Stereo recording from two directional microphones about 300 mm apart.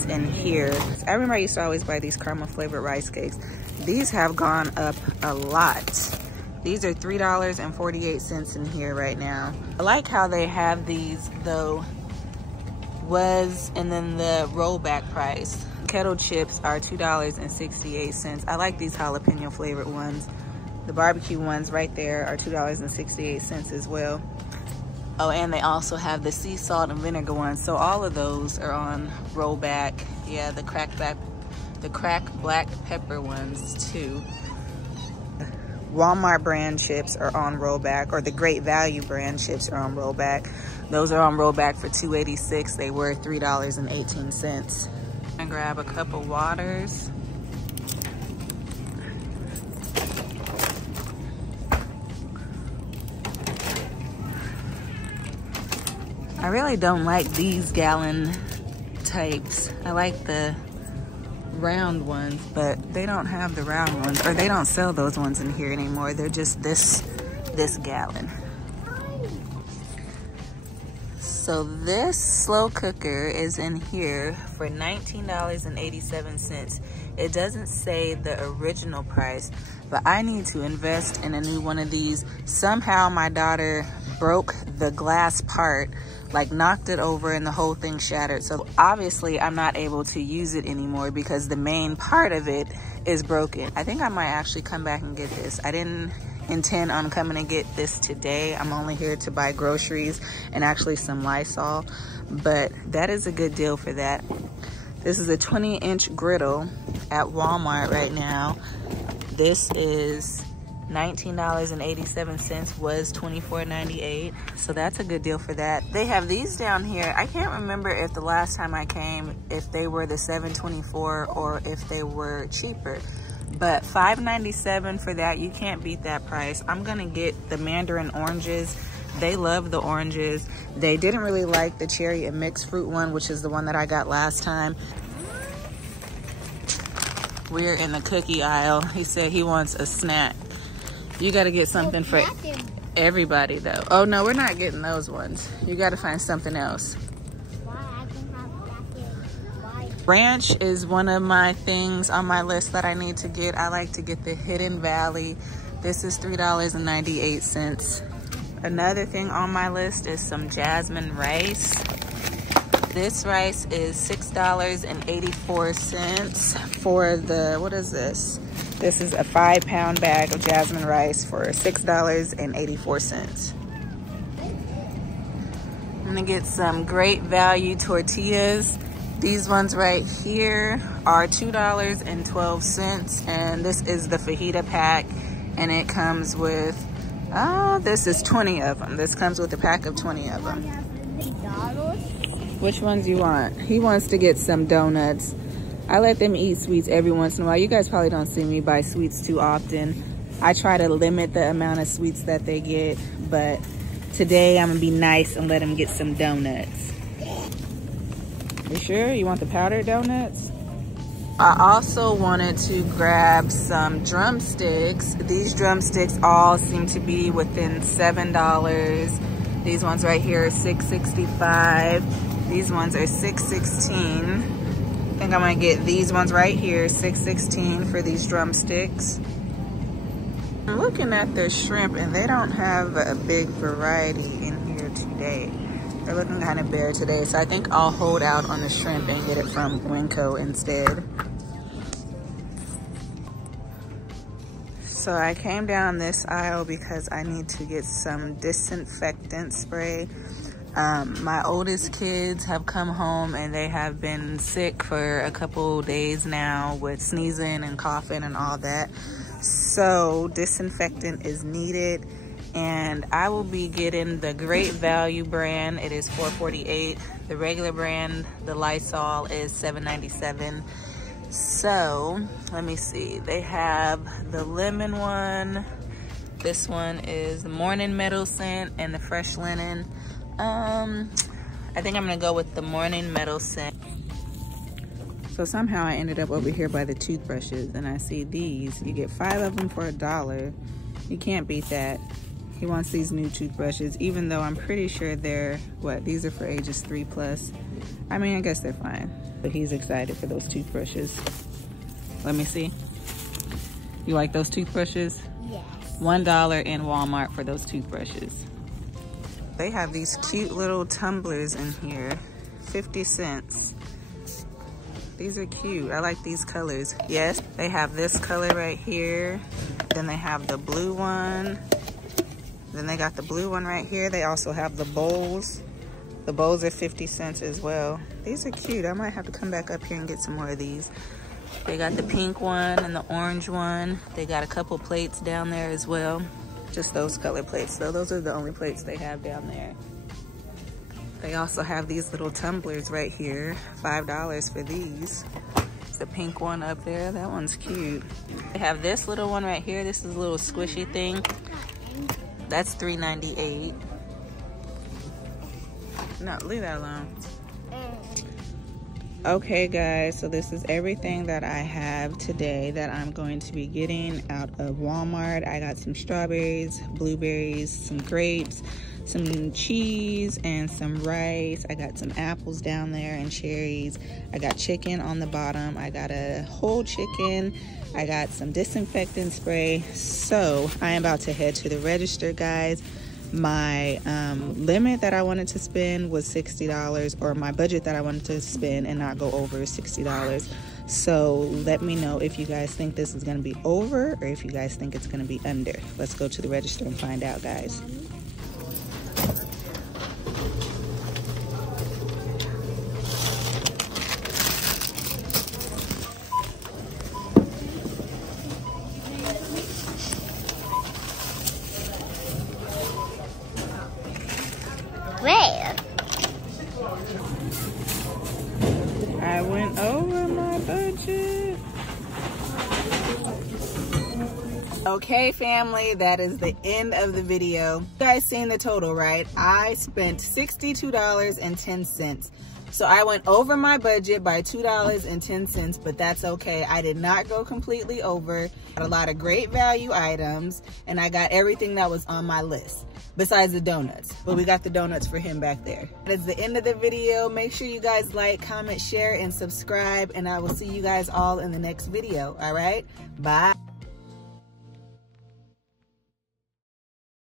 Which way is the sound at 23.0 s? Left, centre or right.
Centre.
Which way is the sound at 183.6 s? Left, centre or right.
Centre.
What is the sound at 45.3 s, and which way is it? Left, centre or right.
Speech, centre.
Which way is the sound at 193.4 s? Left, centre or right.
Centre.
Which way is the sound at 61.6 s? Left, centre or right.
Centre.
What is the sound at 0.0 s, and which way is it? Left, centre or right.
Speech, centre.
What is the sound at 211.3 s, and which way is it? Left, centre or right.
Speech, centre.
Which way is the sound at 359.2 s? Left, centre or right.
Centre.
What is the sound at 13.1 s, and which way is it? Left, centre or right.
Speech, centre.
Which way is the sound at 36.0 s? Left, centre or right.
Centre.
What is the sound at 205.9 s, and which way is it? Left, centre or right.
Speech, centre.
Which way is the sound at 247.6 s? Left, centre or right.
Centre.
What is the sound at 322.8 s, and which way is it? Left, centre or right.
Speech, centre.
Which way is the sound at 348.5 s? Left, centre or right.
Centre.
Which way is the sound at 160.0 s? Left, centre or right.
Centre.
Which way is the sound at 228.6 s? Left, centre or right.
Centre.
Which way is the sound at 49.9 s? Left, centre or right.
Centre.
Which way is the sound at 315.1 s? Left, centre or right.
Centre.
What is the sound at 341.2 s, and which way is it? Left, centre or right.
Speech, centre.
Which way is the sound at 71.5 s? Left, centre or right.
Centre.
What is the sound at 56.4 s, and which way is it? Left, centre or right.
Speech, centre.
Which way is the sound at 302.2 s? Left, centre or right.
Centre.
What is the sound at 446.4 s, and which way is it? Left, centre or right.
Speech, centre.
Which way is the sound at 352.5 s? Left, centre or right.
Centre.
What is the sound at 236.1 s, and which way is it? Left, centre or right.
Speech, centre.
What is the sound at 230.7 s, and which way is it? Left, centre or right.
Speech, centre.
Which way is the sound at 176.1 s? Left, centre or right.
Centre.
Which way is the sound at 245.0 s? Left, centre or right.
Centre.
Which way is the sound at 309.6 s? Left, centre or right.
Centre.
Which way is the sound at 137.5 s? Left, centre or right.
Centre.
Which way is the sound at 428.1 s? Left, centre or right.
Centre.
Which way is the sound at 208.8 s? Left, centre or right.
Centre.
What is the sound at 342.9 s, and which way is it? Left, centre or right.
Speech, centre.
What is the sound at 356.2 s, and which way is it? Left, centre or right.
Speech, centre.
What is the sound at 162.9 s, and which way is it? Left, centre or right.
Speech, centre.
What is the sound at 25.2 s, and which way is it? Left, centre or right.
Speech, centre.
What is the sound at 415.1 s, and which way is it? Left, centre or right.
Children playing, centre.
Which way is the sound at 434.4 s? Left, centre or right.
Centre.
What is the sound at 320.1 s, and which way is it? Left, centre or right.
Speech, centre.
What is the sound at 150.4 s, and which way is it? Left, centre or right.
Speech, centre.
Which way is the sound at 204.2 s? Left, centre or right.
Right.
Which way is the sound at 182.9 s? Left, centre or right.
Centre.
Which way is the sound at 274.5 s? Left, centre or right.
Centre.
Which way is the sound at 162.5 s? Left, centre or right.
Centre.